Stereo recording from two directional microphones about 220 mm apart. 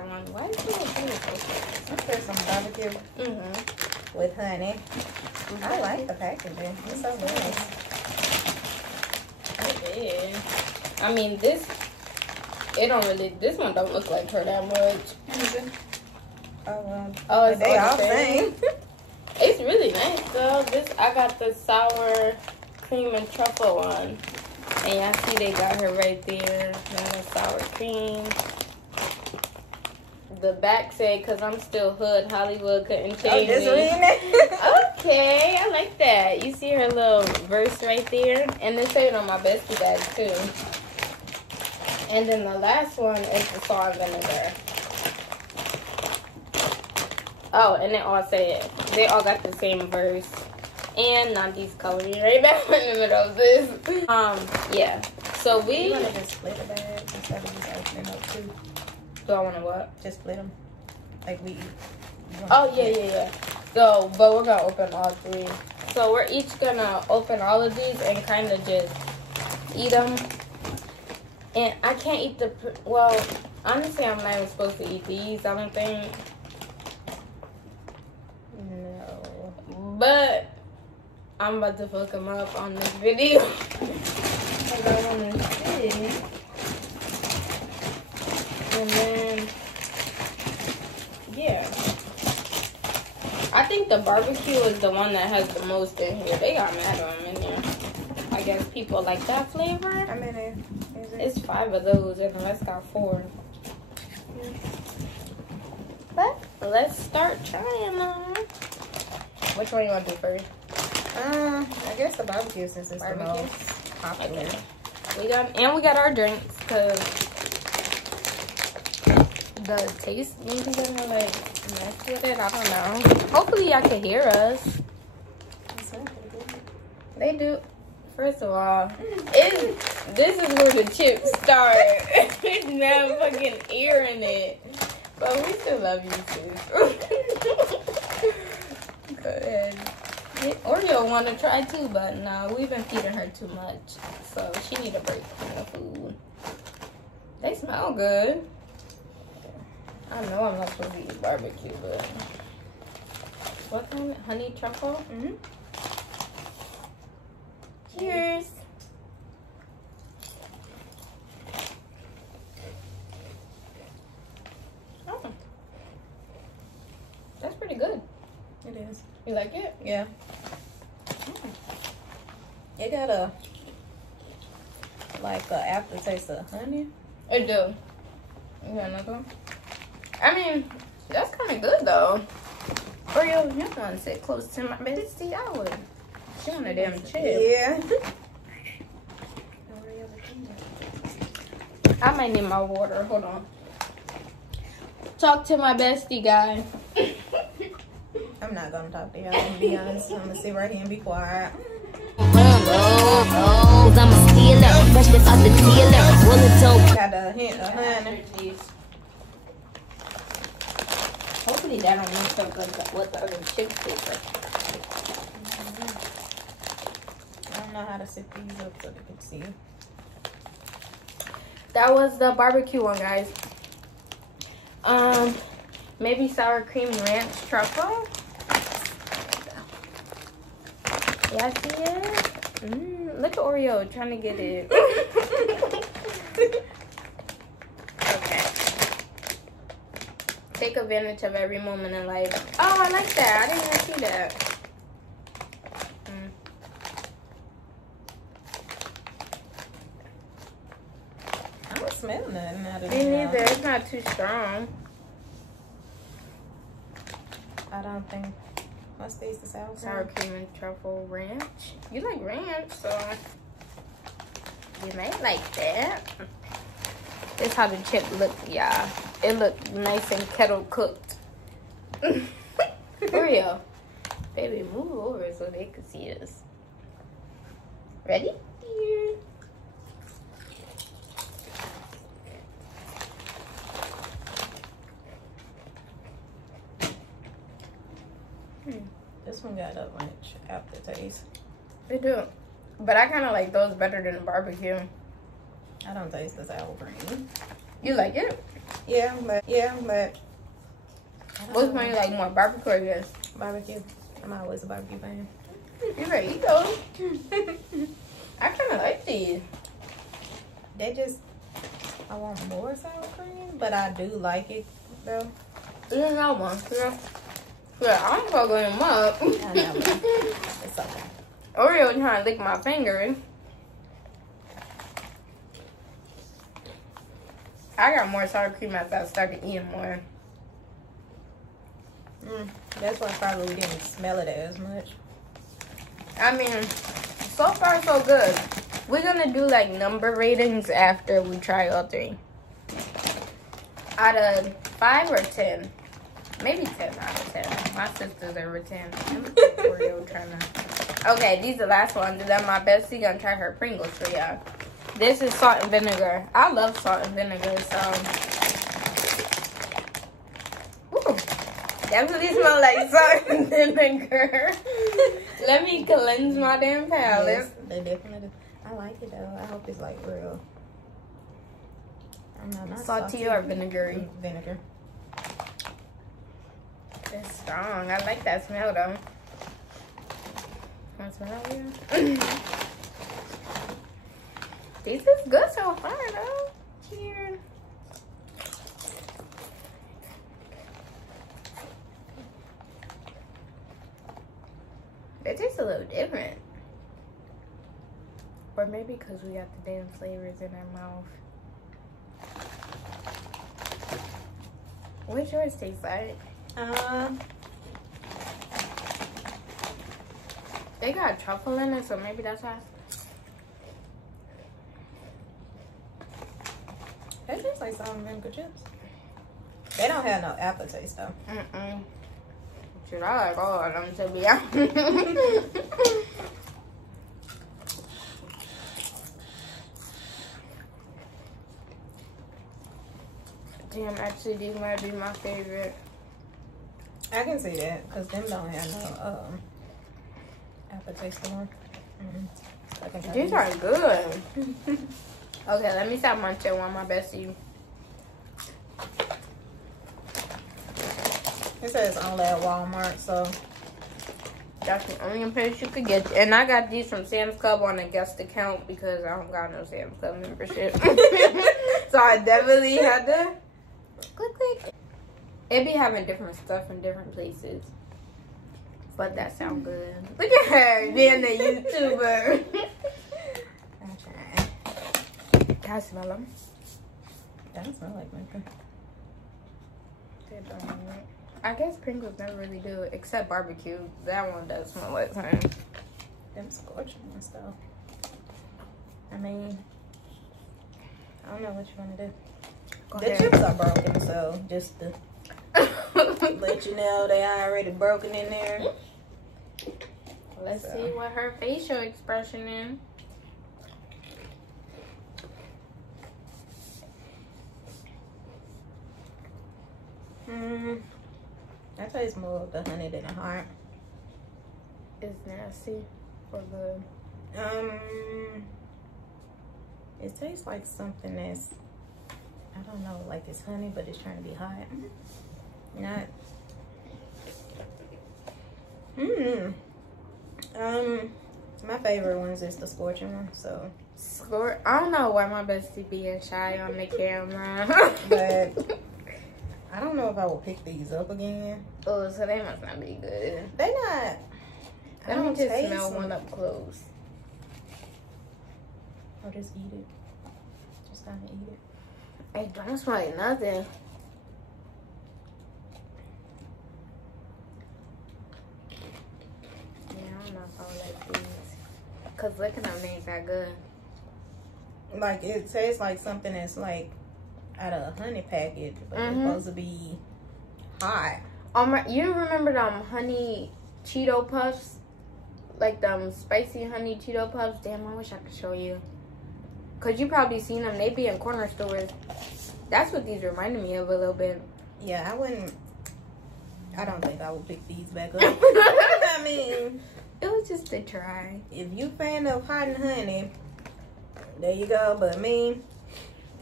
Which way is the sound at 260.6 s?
15° left (ahead or behind).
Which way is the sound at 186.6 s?
10° left (ahead or behind).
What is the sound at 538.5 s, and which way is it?
Cough, 15° left (ahead or behind).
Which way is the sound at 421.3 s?
15° left (ahead or behind).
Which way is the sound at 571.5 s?
15° left (ahead or behind).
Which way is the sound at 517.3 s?
10° right (ahead or behind).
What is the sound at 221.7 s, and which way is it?
A woman's voice, 20° left (ahead or behind).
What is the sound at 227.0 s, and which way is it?
Speech, 5° left (ahead or behind).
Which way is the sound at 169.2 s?
25° left (ahead or behind).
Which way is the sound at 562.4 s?
15° left (ahead or behind).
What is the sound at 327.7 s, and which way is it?
A woman's voice, 10° left (ahead or behind).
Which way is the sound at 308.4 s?
15° left (ahead or behind).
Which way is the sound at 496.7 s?
10° right (ahead or behind).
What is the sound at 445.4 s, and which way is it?
Speech, 15° left (ahead or behind).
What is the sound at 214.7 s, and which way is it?
Crumpling, 10° right (ahead or behind).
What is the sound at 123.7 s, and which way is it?
A woman's voice, 20° left (ahead or behind).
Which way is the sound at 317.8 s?
15° left (ahead or behind).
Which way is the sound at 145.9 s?
5° right (ahead or behind).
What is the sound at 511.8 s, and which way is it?
A woman's voice, 10° right (ahead or behind).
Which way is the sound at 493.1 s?
50° left (ahead or behind).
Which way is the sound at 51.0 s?
20° left (ahead or behind).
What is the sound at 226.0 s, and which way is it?
A woman's voice, 15° left (ahead or behind).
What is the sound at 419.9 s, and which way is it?
Speech, 10° right (ahead or behind).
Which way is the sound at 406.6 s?
15° right (ahead or behind).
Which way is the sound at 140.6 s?
20° left (ahead or behind).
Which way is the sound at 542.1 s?
15° left (ahead or behind).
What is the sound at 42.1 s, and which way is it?
Speech, 25° left (ahead or behind).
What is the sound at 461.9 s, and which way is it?
Speech, 15° left (ahead or behind).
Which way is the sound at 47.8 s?
15° left (ahead or behind).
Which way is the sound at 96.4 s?
25° left (ahead or behind).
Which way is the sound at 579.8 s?
15° left (ahead or behind).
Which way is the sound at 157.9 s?
15° left (ahead or behind).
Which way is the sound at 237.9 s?
10° left (ahead or behind).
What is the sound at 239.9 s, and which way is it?
Speech, 10° left (ahead or behind).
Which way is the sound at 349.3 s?
10° right (ahead or behind).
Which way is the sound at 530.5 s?
10° right (ahead or behind).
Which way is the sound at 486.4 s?
10° right (ahead or behind).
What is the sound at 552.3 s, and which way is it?
A woman's voice, 15° left (ahead or behind).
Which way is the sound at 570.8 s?
10° right (ahead or behind).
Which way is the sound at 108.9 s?
25° left (ahead or behind).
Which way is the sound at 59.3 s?
20° left (ahead or behind).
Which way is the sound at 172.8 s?
10° right (ahead or behind).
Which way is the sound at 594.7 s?
10° right (ahead or behind).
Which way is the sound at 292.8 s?
15° left (ahead or behind).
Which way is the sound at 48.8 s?
25° left (ahead or behind).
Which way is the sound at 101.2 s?
25° left (ahead or behind).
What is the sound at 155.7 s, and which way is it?
Crumpling, 25° left (ahead or behind).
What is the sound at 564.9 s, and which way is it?
Speech, 10° right (ahead or behind).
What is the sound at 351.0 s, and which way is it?
A woman's voice, 10° left (ahead or behind).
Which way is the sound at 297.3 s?
10° left (ahead or behind).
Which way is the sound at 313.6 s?
10° right (ahead or behind).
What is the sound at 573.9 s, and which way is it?
A woman's voice, 15° left (ahead or behind).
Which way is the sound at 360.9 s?
10° left (ahead or behind).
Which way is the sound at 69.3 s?
20° left (ahead or behind).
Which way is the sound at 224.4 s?
25° left (ahead or behind).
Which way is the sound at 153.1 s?
25° left (ahead or behind).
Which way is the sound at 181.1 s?
20° left (ahead or behind).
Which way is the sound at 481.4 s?
10° left (ahead or behind).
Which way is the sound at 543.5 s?
10° right (ahead or behind).